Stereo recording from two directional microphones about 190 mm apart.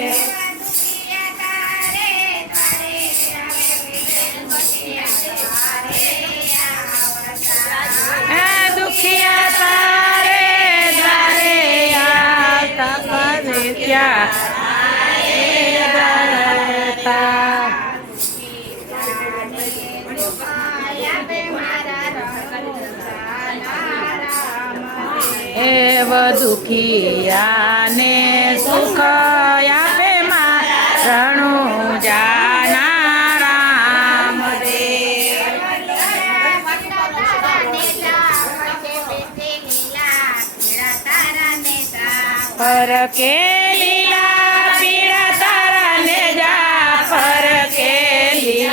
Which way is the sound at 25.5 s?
25° right (ahead or behind).